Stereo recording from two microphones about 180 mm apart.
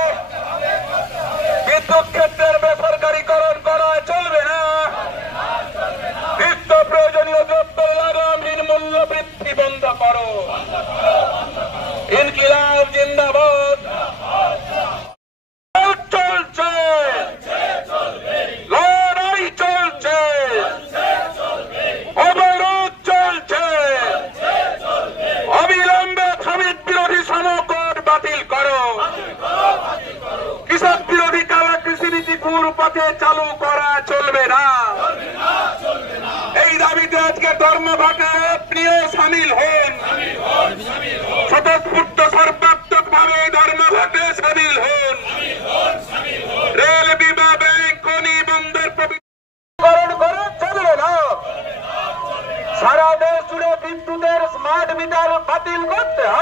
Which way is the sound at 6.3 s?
15° left (ahead or behind).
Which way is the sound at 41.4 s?
80° right.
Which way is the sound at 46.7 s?
90° right.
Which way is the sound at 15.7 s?
Centre (ahead or behind).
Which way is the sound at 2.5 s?
10° right (ahead or behind).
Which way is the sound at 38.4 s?
60° right (ahead or behind).